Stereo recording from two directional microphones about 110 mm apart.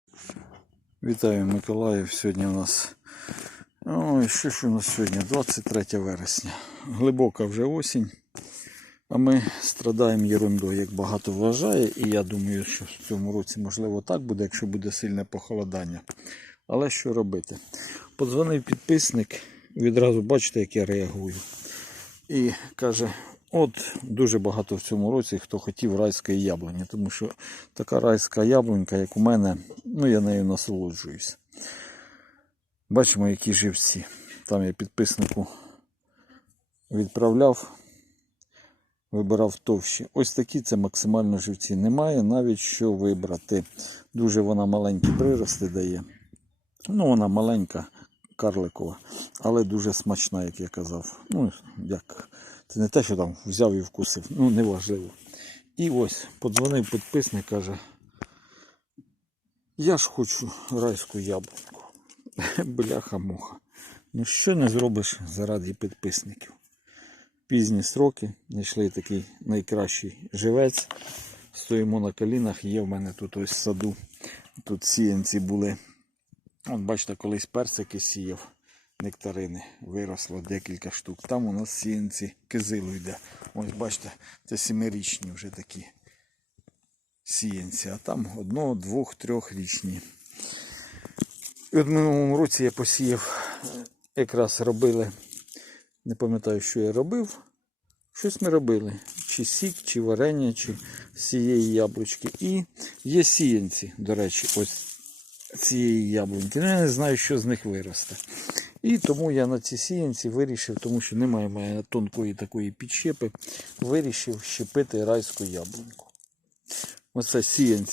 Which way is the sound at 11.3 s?
60° right (ahead or behind).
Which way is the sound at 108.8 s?
15° right (ahead or behind).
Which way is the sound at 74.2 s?
15° right (ahead or behind).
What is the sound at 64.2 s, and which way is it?
Speech, 40° right (ahead or behind).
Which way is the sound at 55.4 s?
50° right (ahead or behind).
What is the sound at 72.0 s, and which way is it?
Speech, 10° right (ahead or behind).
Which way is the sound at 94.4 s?
10° right (ahead or behind).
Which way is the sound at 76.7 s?
10° right (ahead or behind).